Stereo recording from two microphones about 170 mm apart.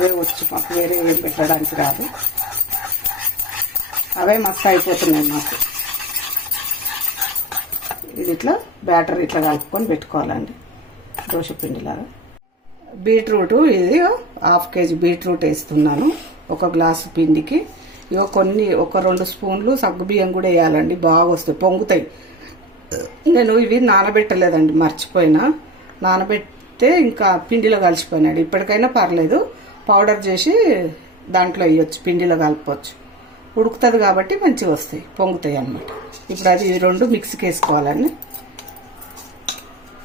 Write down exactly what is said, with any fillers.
అవే వచ్చు, మాకు వేరే ఏం పెట్టడానికి రాదు. అవే మస్తు అయిపోతున్నాయి మాకు. ఇది ఇట్లా బ్యాటర్ ఇట్లా కలుపుకొని పెట్టుకోవాలండి దోశ పిండిలాగా. బీట్రూట్ ఇది హాఫ్ కేజీ బీట్రూట్ వేస్తున్నాను ఒక గ్లాసు పిండికి. ఇక కొన్ని ఒక రెండు స్పూన్లు సగ్గుబియ్యం కూడా వేయాలండి, బాగా వస్తాయి, పొంగుతాయి. నేను ఇవి నానబెట్టలేదండి, మర్చిపోయినా. నానబెడితే ఇంకా పిండిలో కలిసిపోయినాడు. ఇప్పటికైనా పర్లేదు, పౌడర్ చేసి దాంట్లో వేయచ్చు, పిండిలో కలపవచ్చు. ఉడుకుతుంది కాబట్టి మంచిగా వస్తాయి, పొంగుతాయి అన్నమాట. ఇప్పుడు అది రెండు మిక్సీకి వేసుకోవాలండి.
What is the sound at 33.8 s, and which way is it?
Speech, 70° right (ahead or behind).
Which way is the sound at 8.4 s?
25° left (ahead or behind).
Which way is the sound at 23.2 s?
70° right (ahead or behind).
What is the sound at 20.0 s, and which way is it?
Speech, 65° right (ahead or behind).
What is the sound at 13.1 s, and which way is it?
Speech, 70° right (ahead or behind).